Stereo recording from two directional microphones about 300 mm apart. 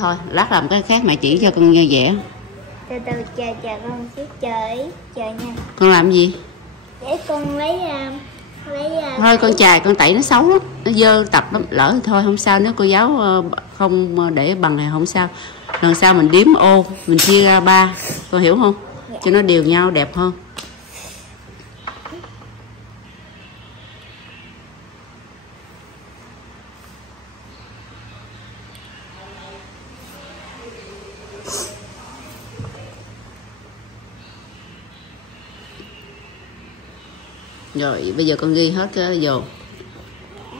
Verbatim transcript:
Thôi, lát làm cái khác mẹ chỉ cho con nghe vẽ. Từ từ chờ chờ con xíu chơi, chờ nha. Con làm gì? Để con lấy lấy thôi con chài con tẩy nó xấu lắm, nó dơ tập lắm, lỡ thì thôi không sao, nếu cô giáo không để bằng này không sao. Lần sau mình đếm ô, mình chia ra ba, con hiểu không? Dạ. Cho nó đều nhau đẹp hơn. Rồi bây giờ con ghi hết vô.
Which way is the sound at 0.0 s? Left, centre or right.
Centre.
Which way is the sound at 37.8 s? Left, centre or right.
Centre.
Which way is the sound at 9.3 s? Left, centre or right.
Centre.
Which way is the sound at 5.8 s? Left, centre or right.
Centre.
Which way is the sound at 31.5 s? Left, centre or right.
Centre.